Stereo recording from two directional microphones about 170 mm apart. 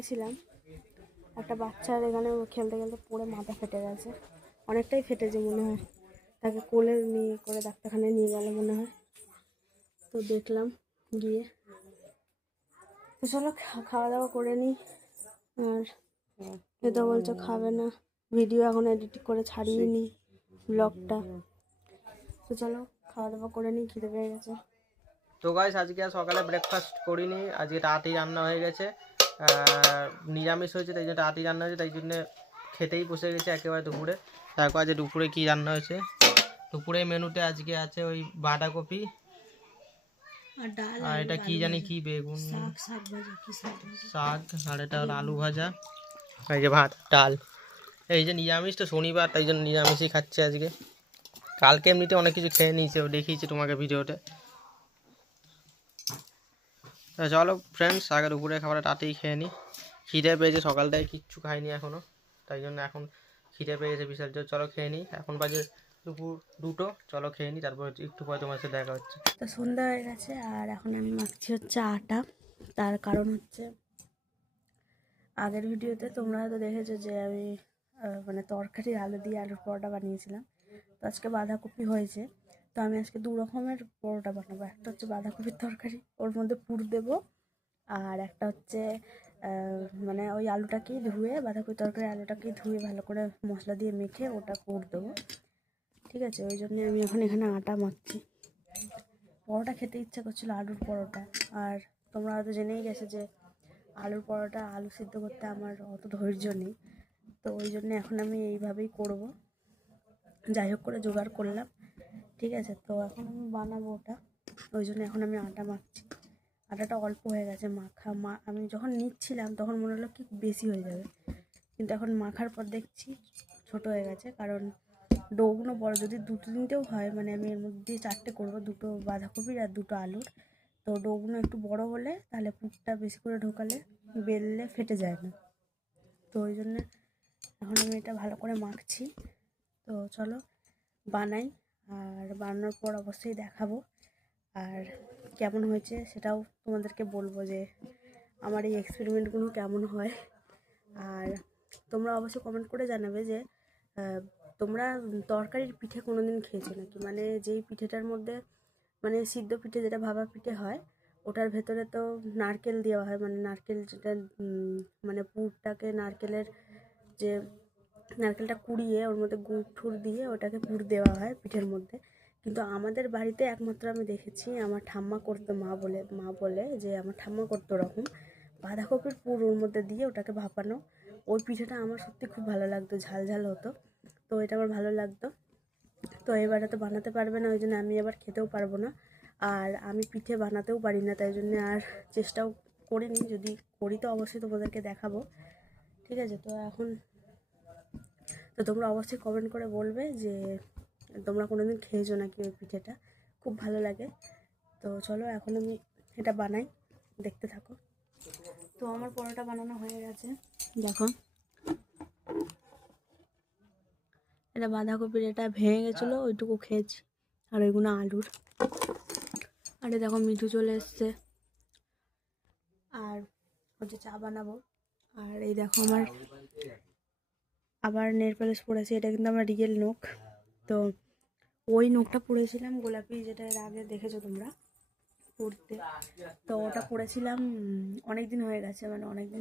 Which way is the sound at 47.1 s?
30° right (ahead or behind).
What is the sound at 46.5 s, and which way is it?
Dishes, 10° right (ahead or behind).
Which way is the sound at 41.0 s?
10° left (ahead or behind).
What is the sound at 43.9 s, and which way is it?
Speech, 10° left (ahead or behind).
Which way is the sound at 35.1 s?
5° left (ahead or behind).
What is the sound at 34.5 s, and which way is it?
Speech, 25° right (ahead or behind).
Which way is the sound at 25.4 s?
15° right (ahead or behind).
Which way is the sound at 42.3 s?
50° left (ahead or behind).